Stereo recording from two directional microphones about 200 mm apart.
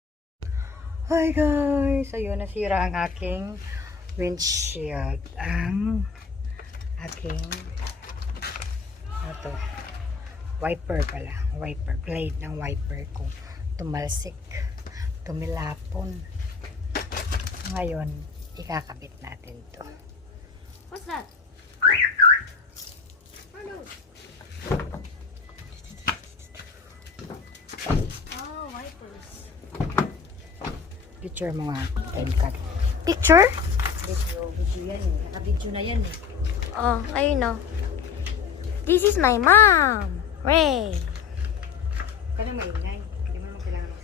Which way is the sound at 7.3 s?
50° left (ahead or behind).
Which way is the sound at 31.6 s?
20° right (ahead or behind).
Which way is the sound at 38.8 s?
10° left (ahead or behind).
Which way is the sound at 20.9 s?
5° left (ahead or behind).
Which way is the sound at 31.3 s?
10° right (ahead or behind).